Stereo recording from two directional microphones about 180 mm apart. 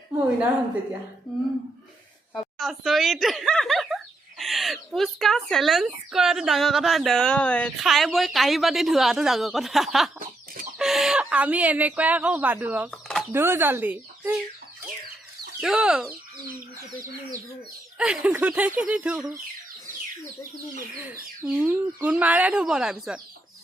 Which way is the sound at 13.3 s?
10° right (ahead or behind).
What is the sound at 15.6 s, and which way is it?
Speech, 5° right (ahead or behind).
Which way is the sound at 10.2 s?
50° right (ahead or behind).